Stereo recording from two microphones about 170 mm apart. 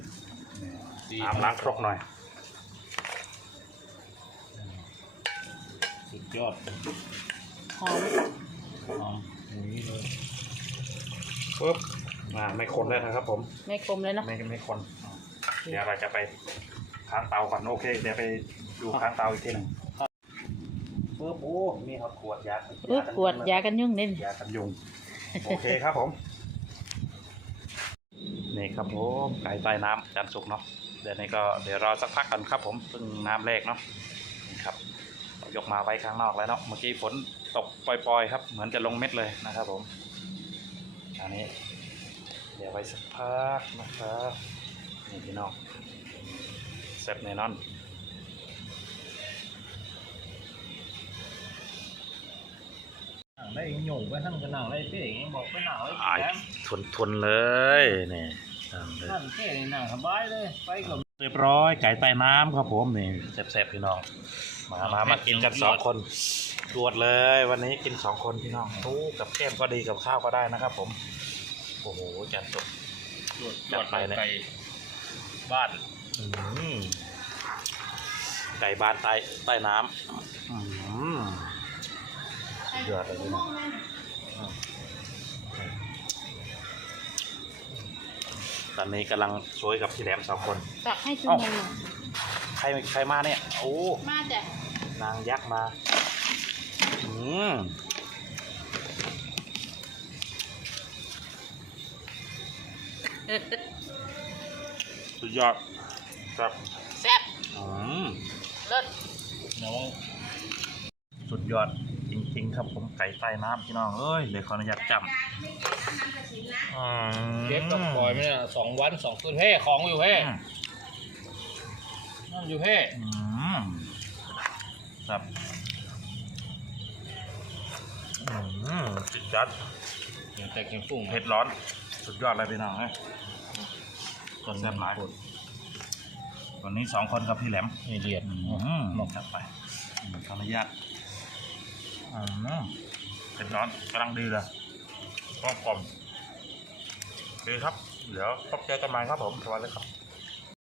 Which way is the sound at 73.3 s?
20° right (ahead or behind).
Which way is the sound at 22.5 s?
5° left (ahead or behind).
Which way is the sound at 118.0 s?
55° right (ahead or behind).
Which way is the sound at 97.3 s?
10° right (ahead or behind).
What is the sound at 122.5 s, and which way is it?
Speech, 40° right (ahead or behind).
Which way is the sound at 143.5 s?
5° left (ahead or behind).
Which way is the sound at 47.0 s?
15° right (ahead or behind).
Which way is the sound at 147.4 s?
15° left (ahead or behind).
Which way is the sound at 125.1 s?
20° left (ahead or behind).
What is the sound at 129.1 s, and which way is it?
Speech, 15° left (ahead or behind).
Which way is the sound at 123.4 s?
20° left (ahead or behind).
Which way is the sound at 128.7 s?
15° left (ahead or behind).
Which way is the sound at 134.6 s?
30° left (ahead or behind).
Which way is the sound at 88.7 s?
20° right (ahead or behind).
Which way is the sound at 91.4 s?
5° left (ahead or behind).